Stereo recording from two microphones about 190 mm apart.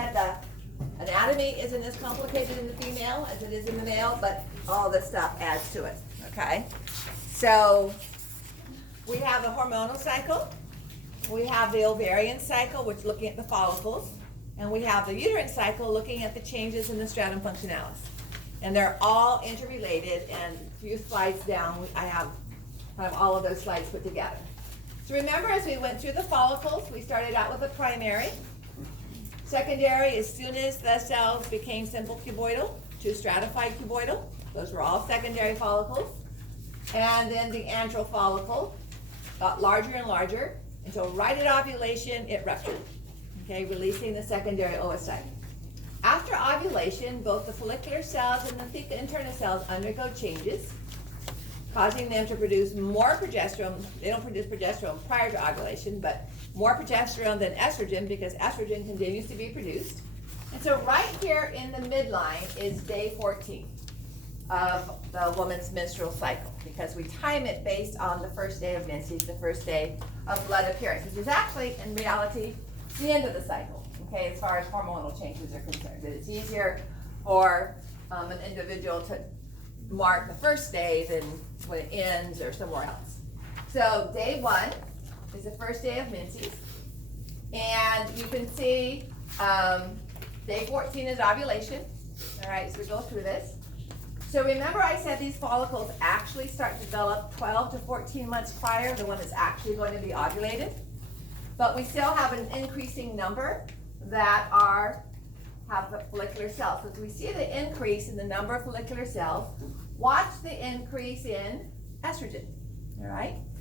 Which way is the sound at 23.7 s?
35° left (ahead or behind).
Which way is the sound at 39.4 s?
35° left (ahead or behind).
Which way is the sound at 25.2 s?
35° left (ahead or behind).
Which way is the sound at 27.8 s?
40° left (ahead or behind).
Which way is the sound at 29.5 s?
35° left (ahead or behind).